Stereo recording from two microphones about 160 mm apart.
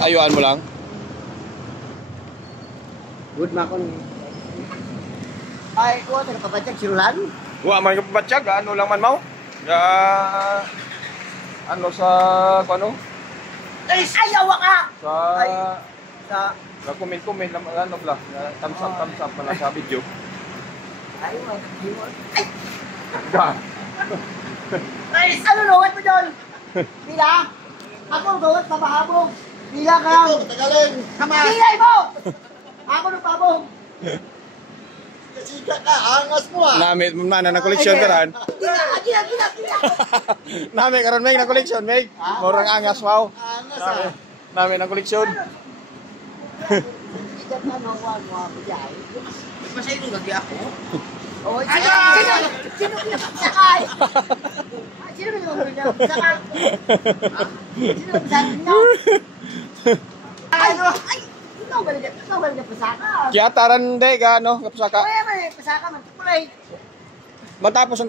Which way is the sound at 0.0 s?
40° right (ahead or behind).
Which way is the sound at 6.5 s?
10° right (ahead or behind).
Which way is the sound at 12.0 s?
Centre (ahead or behind).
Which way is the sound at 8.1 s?
Centre (ahead or behind).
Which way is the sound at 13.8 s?
15° right (ahead or behind).